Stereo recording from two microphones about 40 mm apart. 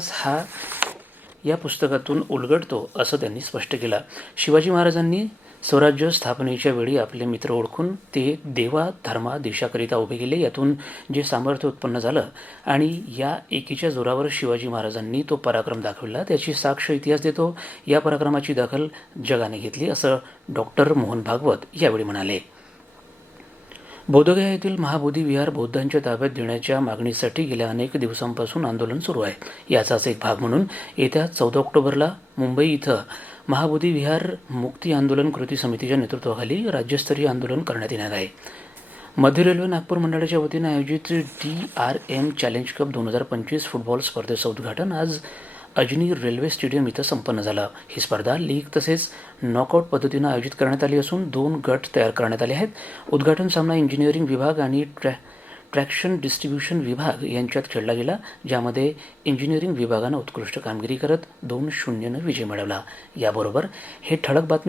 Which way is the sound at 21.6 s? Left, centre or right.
Right.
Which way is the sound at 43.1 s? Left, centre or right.
Right.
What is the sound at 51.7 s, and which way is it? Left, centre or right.
Speech, right.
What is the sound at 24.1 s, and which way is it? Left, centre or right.
Speech, right.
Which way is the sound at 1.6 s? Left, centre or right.
Right.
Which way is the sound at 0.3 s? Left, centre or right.
Right.